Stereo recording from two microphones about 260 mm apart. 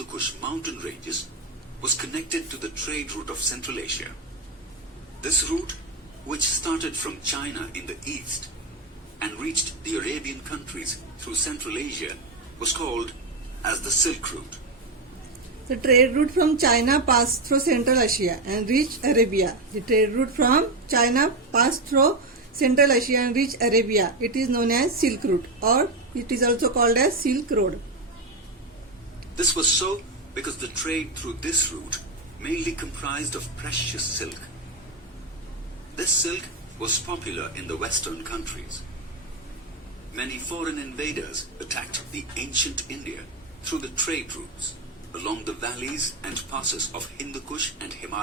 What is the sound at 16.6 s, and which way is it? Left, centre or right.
A woman's voice, right.